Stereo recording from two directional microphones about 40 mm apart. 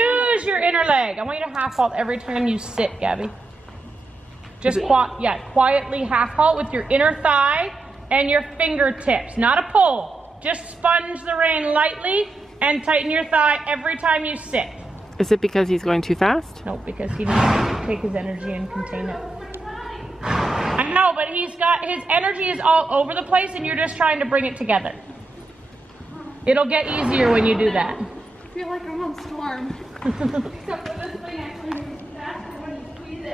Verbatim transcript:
Use your inner leg. I want you to half halt every time you sit, Gabby. Just qui yeah, quietly half halt with your inner thigh and your fingertips. Not a pull. Just sponge the rein lightly and tighten your thigh every time you sit. Is it because he's going too fast? No, because he needs to take his energy and contain it. I know, but he's got, his energy is all over the place and you're just trying to bring it together. It'll get easier when you do that. I feel like I'm on Storm. Except for this thing actually makes it faster when you squeeze it.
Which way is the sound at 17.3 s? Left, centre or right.
Centre.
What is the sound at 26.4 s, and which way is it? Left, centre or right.
A woman's voice, right.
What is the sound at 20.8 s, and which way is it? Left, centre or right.
A man's voice, right.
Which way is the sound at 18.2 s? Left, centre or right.
Right.